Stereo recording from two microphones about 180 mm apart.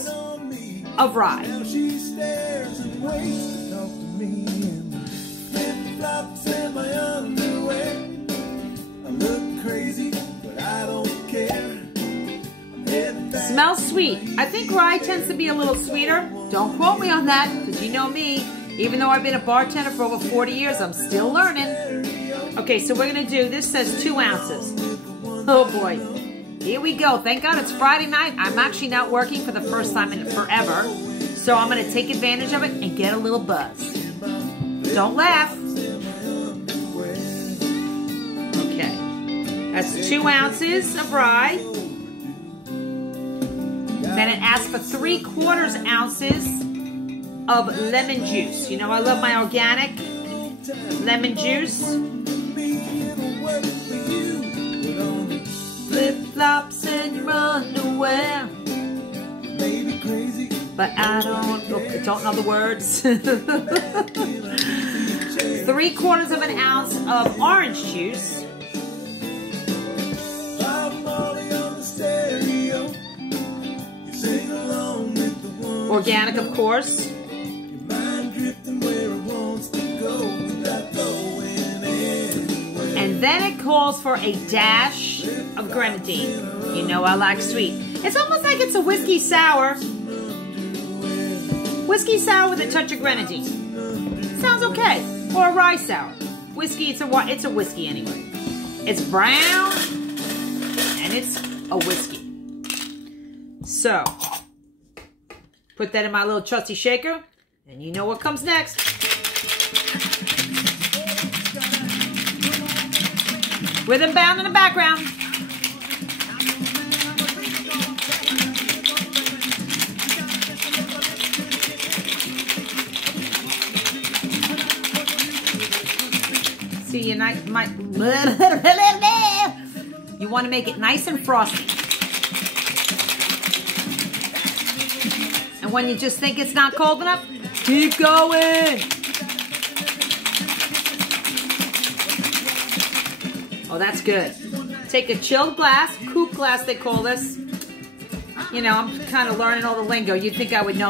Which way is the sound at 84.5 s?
10° right (ahead or behind).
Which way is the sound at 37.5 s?
20° left (ahead or behind).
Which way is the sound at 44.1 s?
10° right (ahead or behind).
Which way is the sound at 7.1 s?
25° left (ahead or behind).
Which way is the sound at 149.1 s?
10° right (ahead or behind).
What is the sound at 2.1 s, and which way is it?
Music, 20° left (ahead or behind).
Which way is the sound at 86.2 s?
25° left (ahead or behind).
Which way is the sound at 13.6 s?
10° right (ahead or behind).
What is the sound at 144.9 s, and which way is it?
A woman's voice, 5° right (ahead or behind).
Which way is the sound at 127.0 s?
10° right (ahead or behind).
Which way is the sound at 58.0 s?
5° right (ahead or behind).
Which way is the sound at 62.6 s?
5° right (ahead or behind).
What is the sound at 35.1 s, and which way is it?
A woman's voice, 10° right (ahead or behind).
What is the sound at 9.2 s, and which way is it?
Music, 25° left (ahead or behind).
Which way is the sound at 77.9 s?
20° left (ahead or behind).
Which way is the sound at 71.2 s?
20° left (ahead or behind).